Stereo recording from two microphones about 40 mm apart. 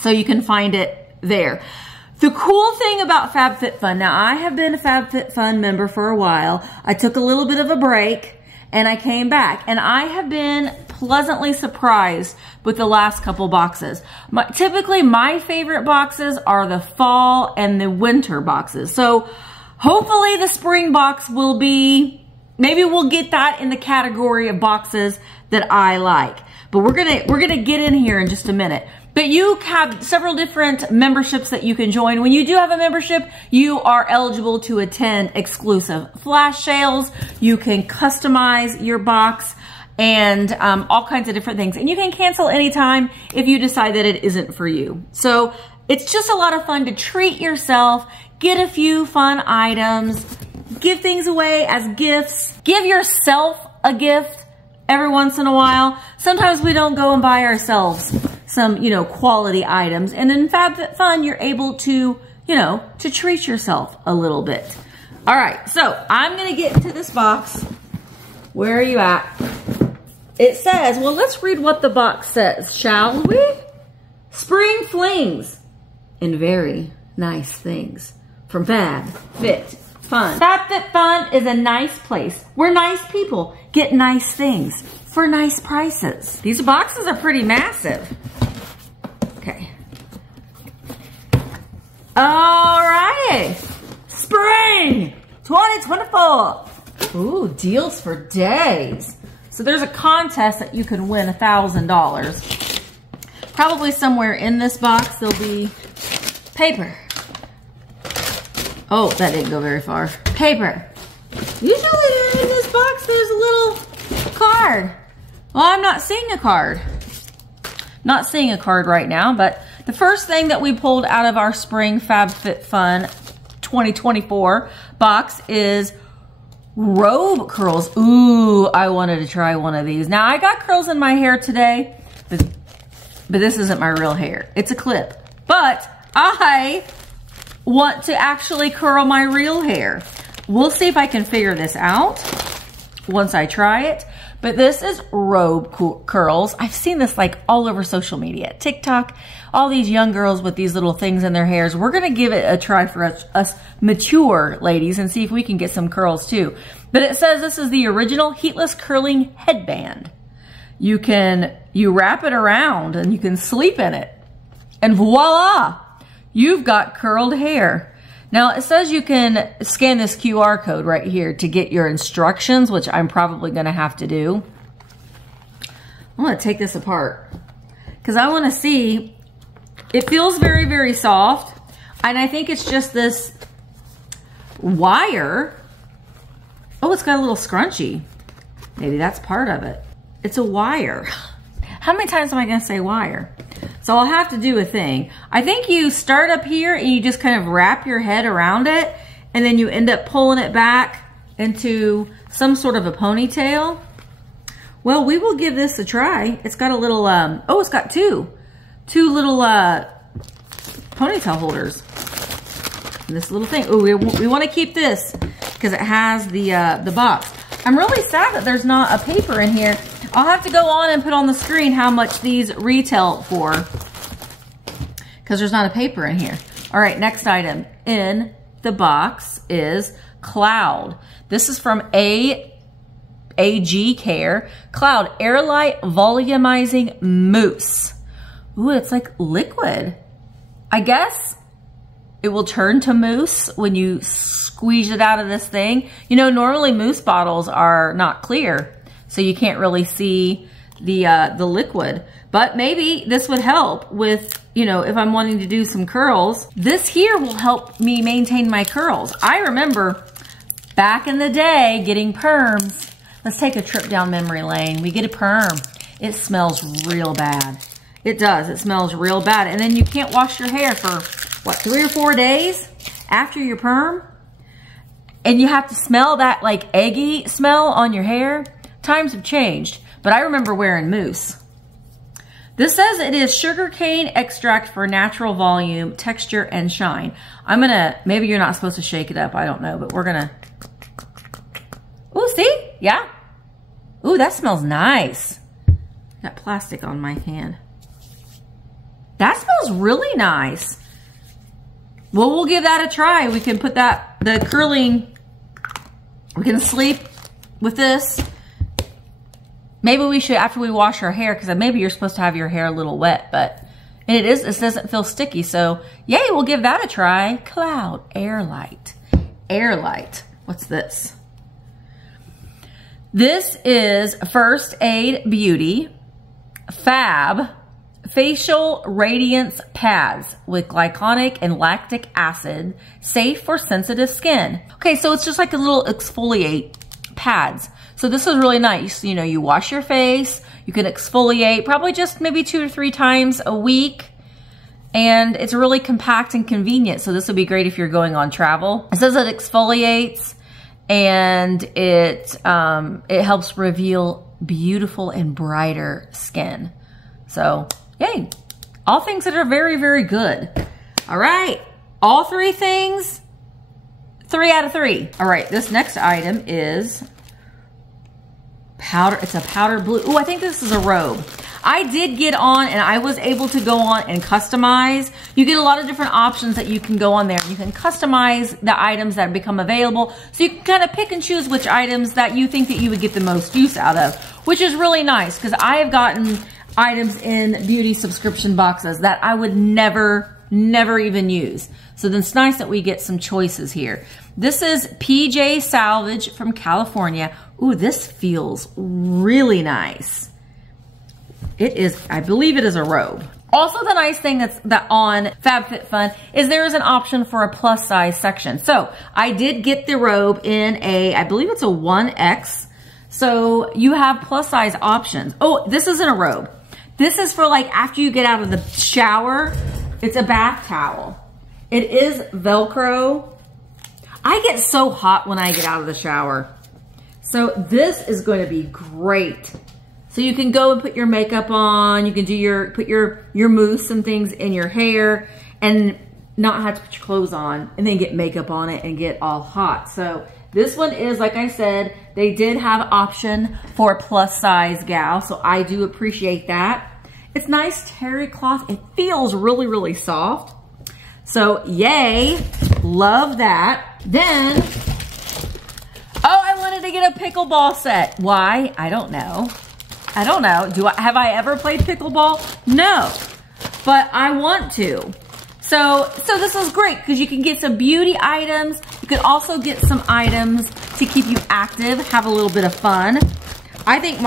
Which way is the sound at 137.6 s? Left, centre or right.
Right.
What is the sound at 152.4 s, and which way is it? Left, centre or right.
A woman's voice, right.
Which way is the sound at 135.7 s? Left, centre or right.
Right.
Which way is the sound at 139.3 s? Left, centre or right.
Right.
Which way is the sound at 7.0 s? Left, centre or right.
Right.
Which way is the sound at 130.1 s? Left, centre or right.
Right.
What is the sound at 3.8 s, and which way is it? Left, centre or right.
A woman's voice, right.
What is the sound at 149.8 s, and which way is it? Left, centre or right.
A woman's voice, centre.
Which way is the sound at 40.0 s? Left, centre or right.
Centre.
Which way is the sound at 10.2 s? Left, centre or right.
Centre.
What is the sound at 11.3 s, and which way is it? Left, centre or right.
A woman's voice, right.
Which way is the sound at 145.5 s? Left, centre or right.
Centre.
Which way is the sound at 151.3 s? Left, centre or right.
Centre.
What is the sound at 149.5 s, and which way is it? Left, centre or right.
A woman's voice, right.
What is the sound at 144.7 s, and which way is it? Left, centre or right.
A woman's voice, centre.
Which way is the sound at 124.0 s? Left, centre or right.
Centre.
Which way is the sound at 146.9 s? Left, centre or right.
Centre.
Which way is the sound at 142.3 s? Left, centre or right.
Right.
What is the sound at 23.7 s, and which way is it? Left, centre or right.
Speech, right.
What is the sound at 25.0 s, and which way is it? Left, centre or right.
Speech, right.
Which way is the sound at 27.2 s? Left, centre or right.
Right.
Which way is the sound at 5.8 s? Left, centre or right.
Right.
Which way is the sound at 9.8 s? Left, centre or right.
Right.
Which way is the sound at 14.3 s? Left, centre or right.
Right.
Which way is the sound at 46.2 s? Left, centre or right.
Right.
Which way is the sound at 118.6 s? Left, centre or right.
Right.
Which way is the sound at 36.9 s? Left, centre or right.
Right.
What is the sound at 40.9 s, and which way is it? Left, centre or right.
Speech, right.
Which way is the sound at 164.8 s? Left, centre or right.
Right.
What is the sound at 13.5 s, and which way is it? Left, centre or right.
A woman's voice, centre.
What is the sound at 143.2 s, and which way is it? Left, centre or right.
A woman's voice, right.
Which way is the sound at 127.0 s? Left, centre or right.
Centre.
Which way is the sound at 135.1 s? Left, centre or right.
Right.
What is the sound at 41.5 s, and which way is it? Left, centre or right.
A woman's voice, right.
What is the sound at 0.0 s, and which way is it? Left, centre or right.
A woman's voice, right.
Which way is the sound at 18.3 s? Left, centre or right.
Right.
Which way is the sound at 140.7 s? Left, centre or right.
Right.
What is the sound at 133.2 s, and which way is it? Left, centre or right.
Speech, right.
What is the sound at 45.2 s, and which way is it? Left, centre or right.
A woman's voice, centre.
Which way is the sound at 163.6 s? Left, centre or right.
Centre.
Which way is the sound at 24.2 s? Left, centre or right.
Right.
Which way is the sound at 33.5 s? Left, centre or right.
Right.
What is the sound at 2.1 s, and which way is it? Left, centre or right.
A woman's voice, centre.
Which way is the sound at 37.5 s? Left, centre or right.
Right.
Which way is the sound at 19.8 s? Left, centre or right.
Right.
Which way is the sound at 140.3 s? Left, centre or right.
Right.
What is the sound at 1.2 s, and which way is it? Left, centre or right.
Speech, centre.